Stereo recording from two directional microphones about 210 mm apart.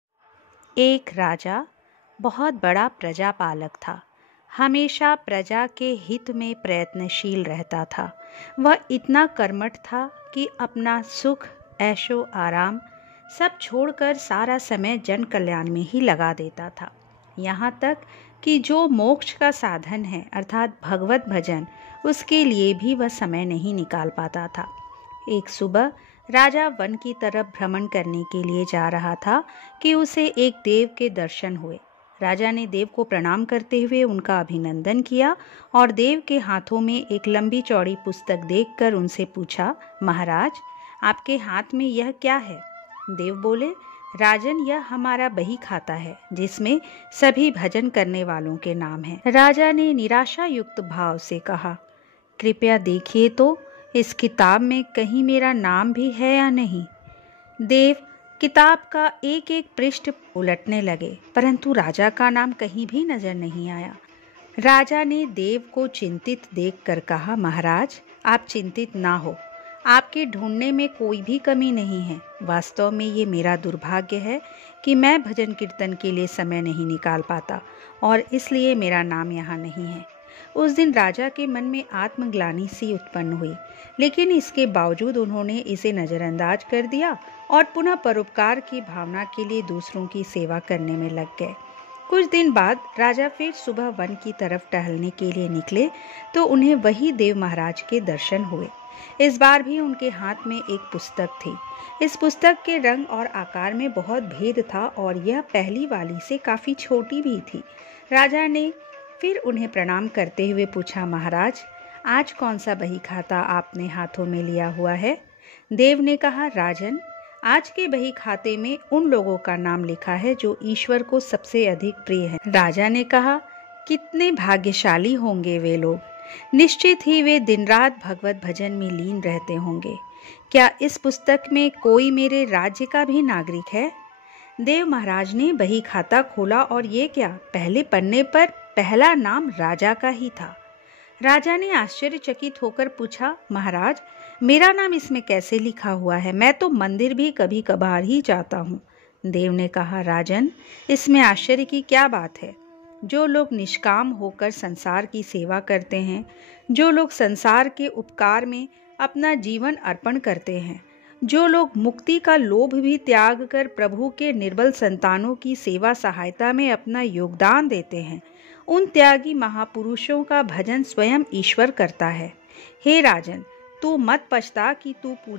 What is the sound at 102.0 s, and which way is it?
A woman's voice, 50° left (ahead or behind).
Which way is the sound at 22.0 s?
55° left (ahead or behind).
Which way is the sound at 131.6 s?
50° left (ahead or behind).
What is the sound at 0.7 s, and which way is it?
A woman's voice, 55° left (ahead or behind).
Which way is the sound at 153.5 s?
55° left (ahead or behind).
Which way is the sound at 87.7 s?
45° left (ahead or behind).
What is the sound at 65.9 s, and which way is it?
A woman's voice, 50° left (ahead or behind).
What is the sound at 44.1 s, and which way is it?
A woman's voice, 55° left (ahead or behind).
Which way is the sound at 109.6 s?
50° left (ahead or behind).